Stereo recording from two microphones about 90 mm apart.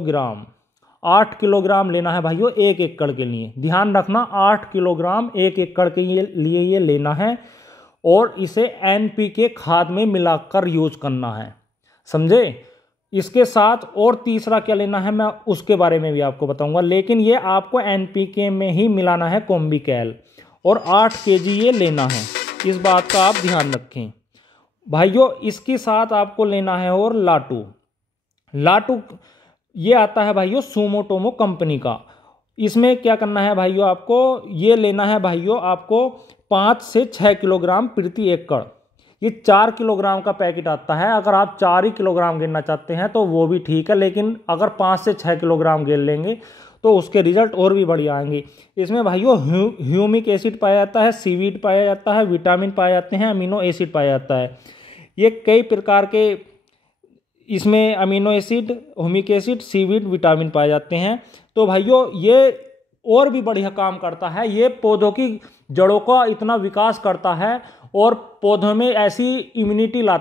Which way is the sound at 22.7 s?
65° left (ahead or behind).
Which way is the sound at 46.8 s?
45° left (ahead or behind).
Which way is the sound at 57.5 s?
80° left.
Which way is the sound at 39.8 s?
35° left (ahead or behind).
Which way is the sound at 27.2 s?
55° left (ahead or behind).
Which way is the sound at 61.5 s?
55° left (ahead or behind).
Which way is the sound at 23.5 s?
75° left (ahead or behind).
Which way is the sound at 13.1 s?
50° left (ahead or behind).